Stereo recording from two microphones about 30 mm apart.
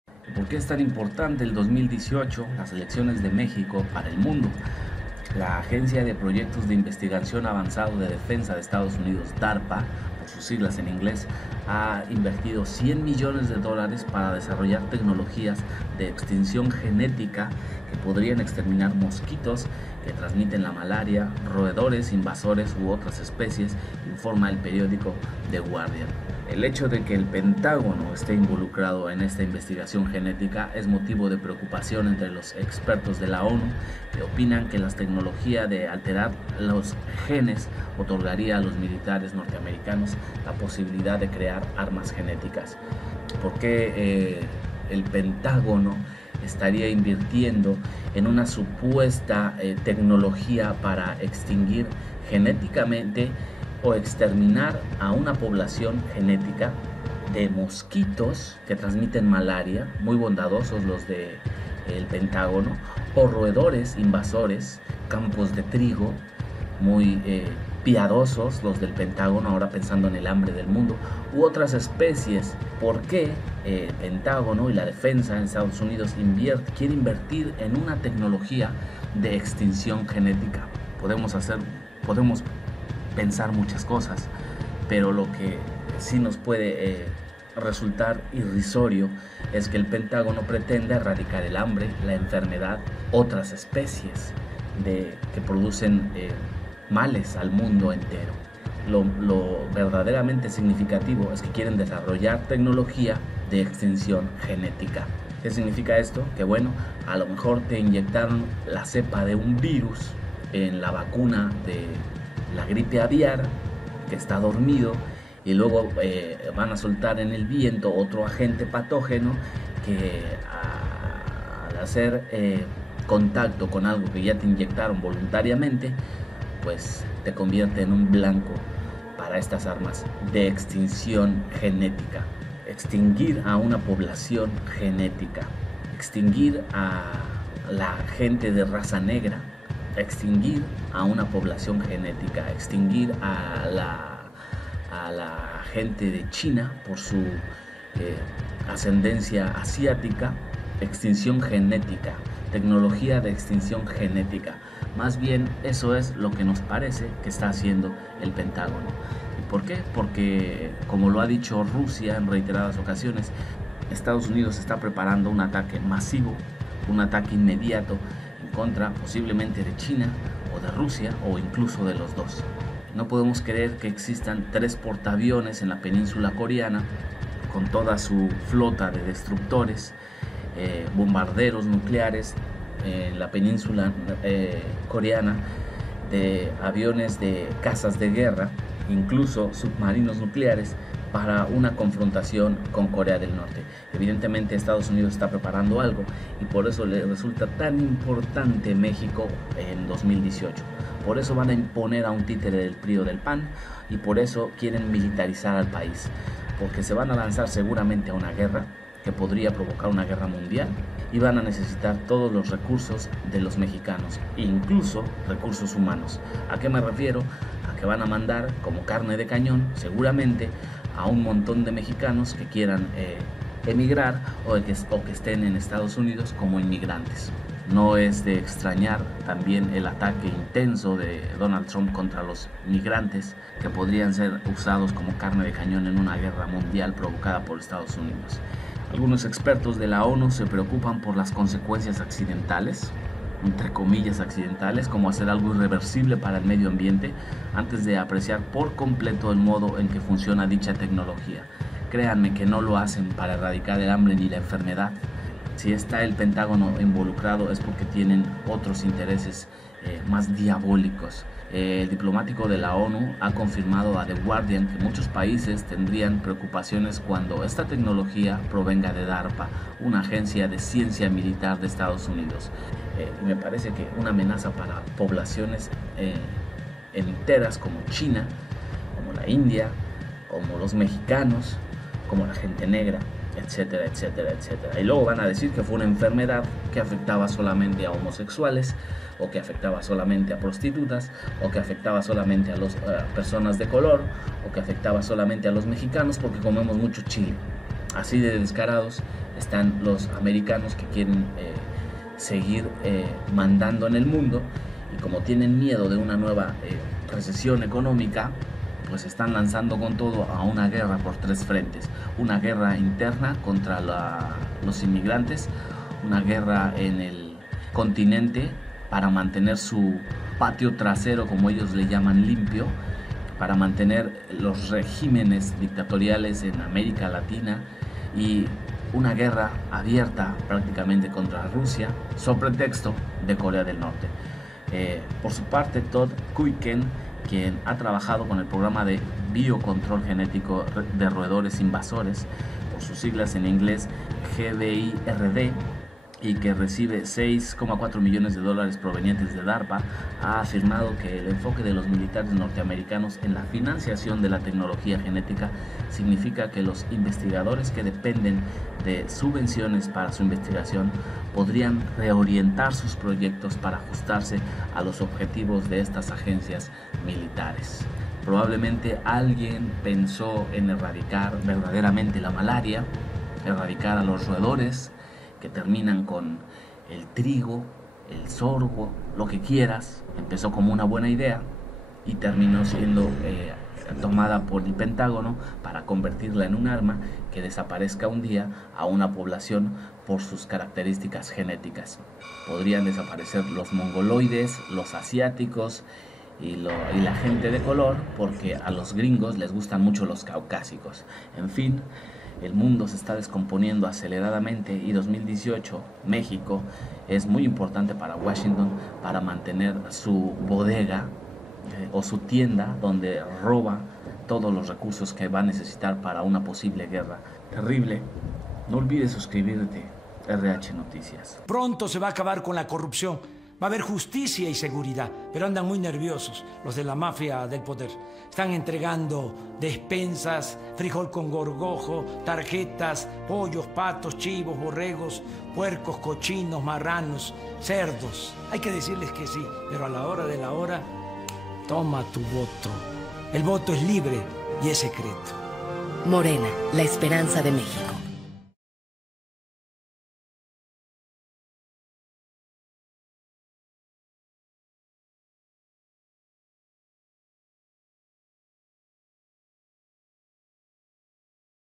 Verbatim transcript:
¿Por qué es tan importante el dos mil dieciocho, las elecciones de México, para el mundo? La Agencia de Proyectos de Investigación Avanzado de Defensa de Estados Unidos, DARPA, por sus siglas en inglés, ha invertido cien millones de dólares para desarrollar tecnologías de extinción genética que podrían exterminar mosquitos que transmiten la malaria, roedores, invasores u otras especies, informa el periódico The Guardian. El hecho de que el Pentágono esté involucrado en esta investigación genética es motivo de preocupación entre los expertos de la ONU, que opinan que la tecnología de alterar los genes otorgaría a los militares norteamericanos la posibilidad de crear armas genéticas. ¿Por qué eh, el Pentágono estaría invirtiendo en una supuesta eh, tecnología para extinguir genéticamente o exterminar a una población genética de mosquitos que transmiten malaria, muy bondadosos los del Pentágono, o roedores invasores, campos de trigo, muy eh, piadosos los del Pentágono, ahora pensando en el hambre del mundo, u otras especies? ¿Por qué eh, el Pentágono y la defensa en Estados Unidos invierte, quiere invertir en una tecnología de extinción genética? Podemos hacer, podemos pensar muchas cosas, pero lo que sí nos puede eh, resultar irrisorio es que el Pentágono pretende erradicar el hambre, la enfermedad, otras especies de, que producen eh, males al mundo entero. Lo, lo verdaderamente significativo es que quieren desarrollar tecnología de extinción genética. ¿Qué significa esto? Que bueno, a lo mejor te inyectaron la cepa de un virus en la vacuna de la gripe aviar, que está dormido, y luego eh, van a soltar en el viento otro agente patógeno que a, al hacer eh, contacto con algo que ya te inyectaron voluntariamente, pues te convierte en un blanco para estas armas de extinción genética. Extinguir a una población genética, extinguir a la gente de raza negra, extinguir a una población genética, extinguir a la, a la gente de China por su eh, ascendencia asiática, extinción genética, tecnología de extinción genética. Más bien eso es lo que nos parece que está haciendo el Pentágono. ¿Y por qué? Porque, como lo ha dicho Rusia en reiteradas ocasiones, Estados Unidos está preparando un ataque masivo, un ataque inmediato contra posiblemente de China o de Rusia o incluso de los dos. No podemos creer que existan tres portaaviones en la península coreana con toda su flota de destructores, eh, bombarderos nucleares en la península eh, coreana, de aviones de cazas de guerra, incluso submarinos nucleares, para una confrontación con Corea del Norte. Evidentemente Estados Unidos está preparando algo y por eso le resulta tan importante México en dos mil dieciocho. Por eso van a imponer a un títere del P R I o del P A N y por eso quieren militarizar al país, porque se van a lanzar seguramente a una guerra que podría provocar una guerra mundial y van a necesitar todos los recursos de los mexicanos, incluso recursos humanos. ¿A qué me refiero? A que van a mandar como carne de cañón seguramente a un montón de mexicanos que quieran eh, emigrar o que, o que estén en Estados Unidos como inmigrantes. No es de extrañar también el ataque intenso de Donald Trump contra los migrantes que podrían ser usados como carne de cañón en una guerra mundial provocada por, Estados Unidos. Algunos expertos de la ONU se preocupan por las consecuencias accidentales, entre comillas accidentales, como hacer algo irreversible para el medio ambiente, antes de apreciar por completo el modo en que funciona dicha tecnología. Créanme que no lo hacen para erradicar el hambre ni la enfermedad. Si está el Pentágono involucrado es porque tienen otros intereses eh, más diabólicos. Eh, el diplomático de la ONU ha confirmado a The Guardian que muchos países tendrían preocupaciones cuando esta tecnología provenga de DARPA, una agencia de ciencia militar de Estados Unidos. Eh, y me parece que una amenaza para poblaciones eh, enteras como China, como la India, como los mexicanos, como la gente negra, etcétera, etcétera, etcétera. Y luego van a decir que fue una enfermedad que afectaba solamente a homosexuales, o que afectaba solamente a prostitutas, o que afectaba solamente a las uh, personas de color, o que afectaba solamente a los mexicanos porque comemos mucho chile. Así de descarados están los americanos que quieren eh, seguir eh, mandando en el mundo, y como tienen miedo de una nueva eh, recesión económica, pues están lanzando con todo a una guerra por tres frentes. Una guerra interna contra la, los inmigrantes, una guerra en el continente para mantener su patio trasero, como ellos le llaman, limpio, para mantener los regímenes dictatoriales en América Latina, y una guerra abierta prácticamente contra Rusia, sobre pretexto de Corea del Norte. Eh, por su parte, Todd Kuiken, quien ha trabajado con el programa de biocontrol genético de roedores invasores, por sus siglas en inglés G B I R D, y que recibe seis coma cuatro millones de dólares provenientes de DARPA, ha afirmado que el enfoque de los militares norteamericanos en la financiación de la tecnología genética significa que los investigadores que dependen de subvenciones para su investigación podrían reorientar sus proyectos para ajustarse a los objetivos de estas agencias militares. Probablemente alguien pensó en erradicar verdaderamente la malaria, erradicar a los roedores que terminan con el trigo, el sorgo, lo que quieras. Empezó como una buena idea y terminó siendo eh, tomada por el Pentágono para convertirla en un arma que desaparezca un día a una población por sus características genéticas. Podrían desaparecer los mongoloides, los asiáticos y, lo, y la gente de color, porque a los gringos les gustan mucho los caucásicos. En fin, el mundo se está descomponiendo aceleradamente, y dos mil dieciocho, México, es muy importante para Washington para mantener su bodega eh, o su tienda donde roba todos los recursos que va a necesitar para una posible guerra. Terrible. No olvides suscribirte. R H Noticias. Pronto se va a acabar con la corrupción. Va a haber justicia y seguridad, pero andan muy nerviosos los de la mafia del poder. Están entregando despensas, frijol con gorgojo, tarjetas, pollos, patos, chivos, borregos, puercos, cochinos, marranos, cerdos. Hay que decirles que sí, pero a la hora de la hora, toma tu voto. El voto es libre y es secreto. Morena, la esperanza de México.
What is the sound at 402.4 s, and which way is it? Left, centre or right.
Speech, centre.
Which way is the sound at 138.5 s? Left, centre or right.
Centre.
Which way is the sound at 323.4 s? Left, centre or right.
Centre.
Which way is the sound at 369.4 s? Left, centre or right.
Centre.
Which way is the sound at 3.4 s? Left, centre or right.
Centre.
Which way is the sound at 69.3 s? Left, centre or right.
Centre.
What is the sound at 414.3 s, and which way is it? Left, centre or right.
Speech, centre.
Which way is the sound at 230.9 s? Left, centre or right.
Centre.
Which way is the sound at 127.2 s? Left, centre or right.
Centre.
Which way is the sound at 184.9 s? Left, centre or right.
Centre.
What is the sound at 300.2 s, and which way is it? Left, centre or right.
A man's voice, centre.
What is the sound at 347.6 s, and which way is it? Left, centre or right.
Speech, centre.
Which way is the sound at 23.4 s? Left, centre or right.
Centre.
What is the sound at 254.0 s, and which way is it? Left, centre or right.
Speech, centre.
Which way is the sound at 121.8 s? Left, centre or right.
Centre.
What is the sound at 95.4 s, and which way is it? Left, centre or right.
A man's voice, centre.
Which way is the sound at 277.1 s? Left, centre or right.
Centre.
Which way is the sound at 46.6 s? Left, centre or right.
Centre.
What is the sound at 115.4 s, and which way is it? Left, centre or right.
Speech, centre.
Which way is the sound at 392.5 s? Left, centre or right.
Centre.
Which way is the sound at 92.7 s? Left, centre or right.
Centre.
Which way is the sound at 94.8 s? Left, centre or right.
Centre.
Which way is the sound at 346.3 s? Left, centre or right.
Centre.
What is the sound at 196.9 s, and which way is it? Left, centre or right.
A man's voice, centre.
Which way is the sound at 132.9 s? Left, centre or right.
Centre.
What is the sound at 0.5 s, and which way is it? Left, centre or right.
Speech, centre.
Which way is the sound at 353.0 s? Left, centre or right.
Centre.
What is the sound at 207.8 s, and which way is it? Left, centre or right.
A man's voice, centre.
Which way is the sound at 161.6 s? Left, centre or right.
Centre.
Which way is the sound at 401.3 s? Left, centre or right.
Centre.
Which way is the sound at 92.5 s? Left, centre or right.
Centre.